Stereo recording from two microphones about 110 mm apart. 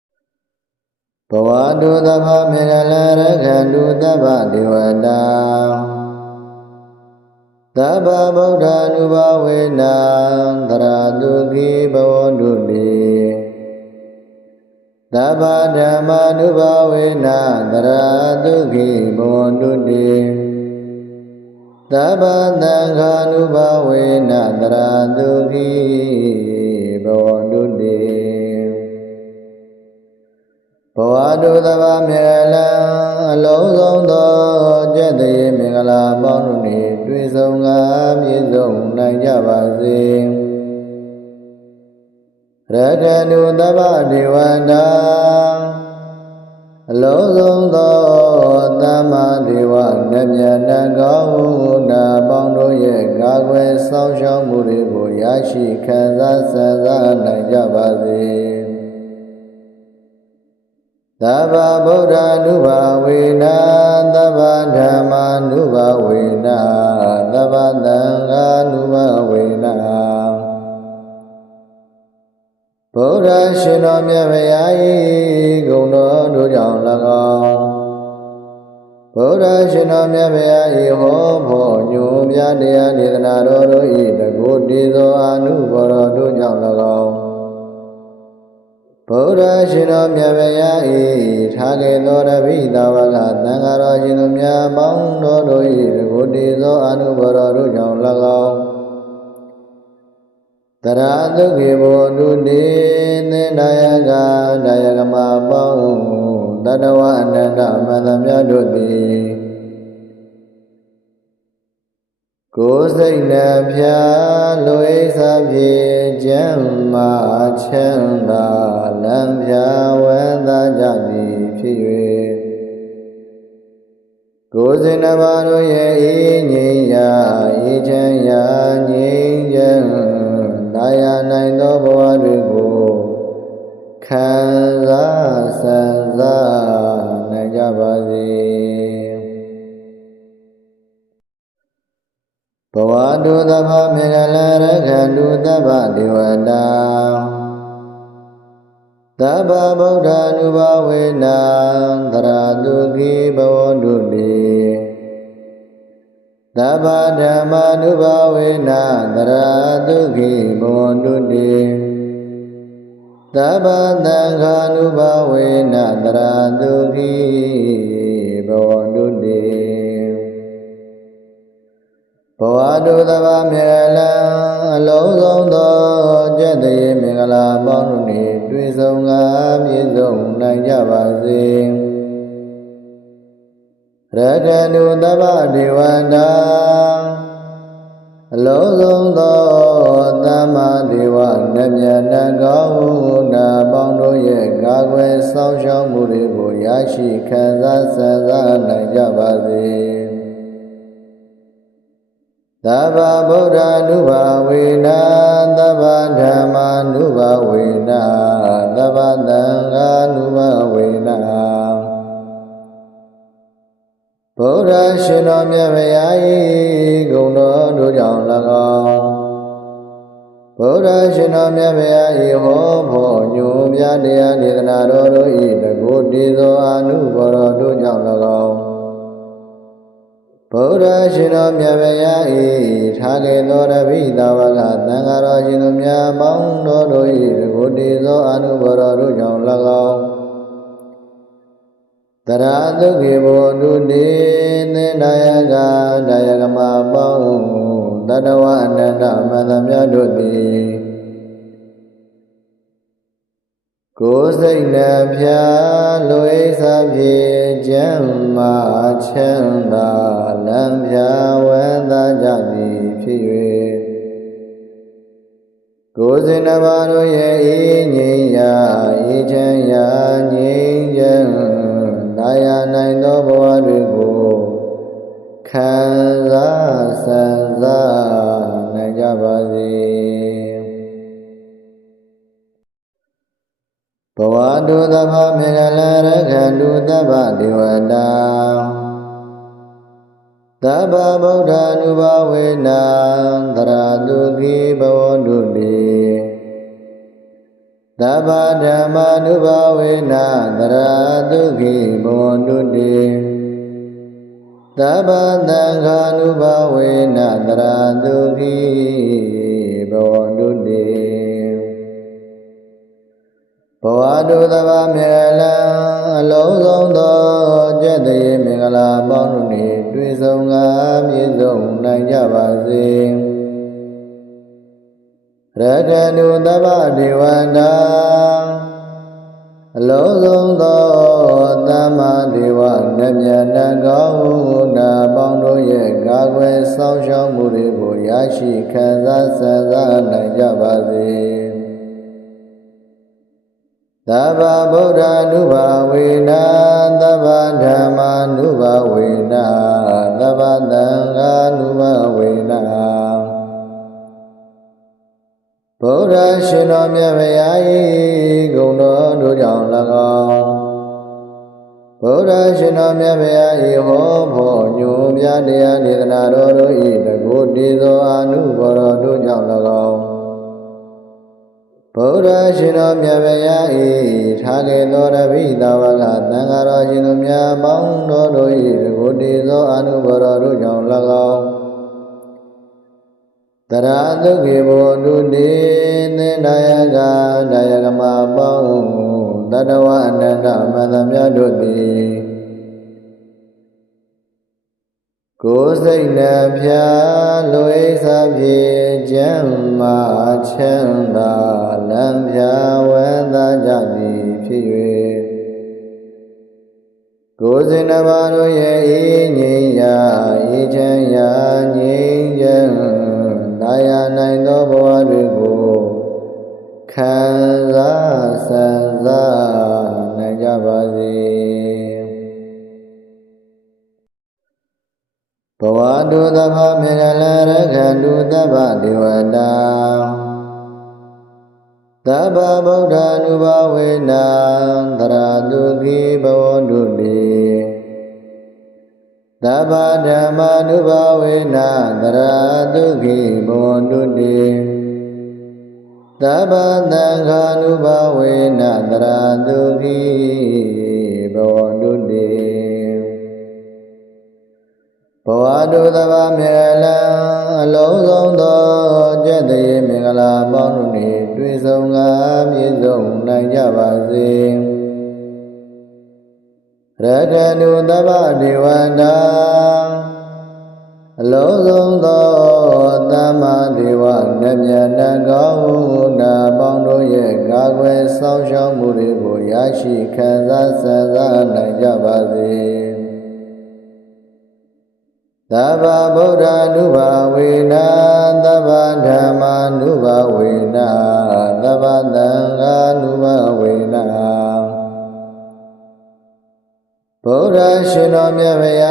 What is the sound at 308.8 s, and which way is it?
Mantra, 40° right (ahead or behind).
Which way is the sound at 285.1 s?
45° right (ahead or behind).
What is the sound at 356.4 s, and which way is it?
Mantra, 35° right (ahead or behind).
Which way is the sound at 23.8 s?
40° right (ahead or behind).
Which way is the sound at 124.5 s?
30° right (ahead or behind).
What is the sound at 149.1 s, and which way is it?
Mantra, 45° right (ahead or behind).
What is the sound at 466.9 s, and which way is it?
Mantra, 40° right (ahead or behind).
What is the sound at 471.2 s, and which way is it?
Mantra, 35° right (ahead or behind).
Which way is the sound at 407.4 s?
30° right (ahead or behind).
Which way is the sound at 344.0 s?
40° right (ahead or behind).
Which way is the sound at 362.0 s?
35° right (ahead or behind).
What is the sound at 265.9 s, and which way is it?
Mantra, 30° right (ahead or behind).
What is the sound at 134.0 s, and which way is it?
Mantra, 35° right (ahead or behind).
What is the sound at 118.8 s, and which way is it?
Mantra, 35° right (ahead or behind).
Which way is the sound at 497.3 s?
35° right (ahead or behind).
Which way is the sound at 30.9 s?
35° right (ahead or behind).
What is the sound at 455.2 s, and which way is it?
Mantra, 35° right (ahead or behind).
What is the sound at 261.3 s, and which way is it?
Mantra, 30° right (ahead or behind).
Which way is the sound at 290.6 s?
45° right (ahead or behind).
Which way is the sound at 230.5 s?
40° right (ahead or behind).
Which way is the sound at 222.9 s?
30° right (ahead or behind).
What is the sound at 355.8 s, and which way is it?
Mantra, 35° right (ahead or behind).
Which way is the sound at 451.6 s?
40° right (ahead or behind).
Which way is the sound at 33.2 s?
35° right (ahead or behind).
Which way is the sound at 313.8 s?
35° right (ahead or behind).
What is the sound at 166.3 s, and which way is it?
Mantra, 45° right (ahead or behind).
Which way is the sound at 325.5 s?
40° right (ahead or behind).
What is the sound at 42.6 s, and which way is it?
Mantra, 40° right (ahead or behind).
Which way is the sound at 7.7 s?
45° right (ahead or behind).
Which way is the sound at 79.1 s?
35° right (ahead or behind).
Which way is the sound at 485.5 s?
40° right (ahead or behind).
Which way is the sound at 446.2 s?
45° right (ahead or behind).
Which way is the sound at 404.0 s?
30° right (ahead or behind).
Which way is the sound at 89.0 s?
35° right (ahead or behind).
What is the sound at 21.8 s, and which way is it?
Mantra, 40° right (ahead or behind).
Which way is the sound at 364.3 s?
25° right (ahead or behind).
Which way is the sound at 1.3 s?
40° right (ahead or behind).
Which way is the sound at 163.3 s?
40° right (ahead or behind).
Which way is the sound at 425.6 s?
40° right (ahead or behind).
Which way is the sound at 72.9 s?
40° right (ahead or behind).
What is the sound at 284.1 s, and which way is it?
Mantra, 40° right (ahead or behind).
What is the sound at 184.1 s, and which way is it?
Mantra, 40° right (ahead or behind).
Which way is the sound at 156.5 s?
40° right (ahead or behind).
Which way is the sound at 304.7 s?
45° right (ahead or behind).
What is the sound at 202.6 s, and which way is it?
Mantra, 40° right (ahead or behind).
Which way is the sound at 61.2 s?
40° right (ahead or behind).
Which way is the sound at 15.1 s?
40° right (ahead or behind).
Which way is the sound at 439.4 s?
40° right (ahead or behind).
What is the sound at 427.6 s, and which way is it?
Mantra, 45° right (ahead or behind).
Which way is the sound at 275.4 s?
35° right (ahead or behind).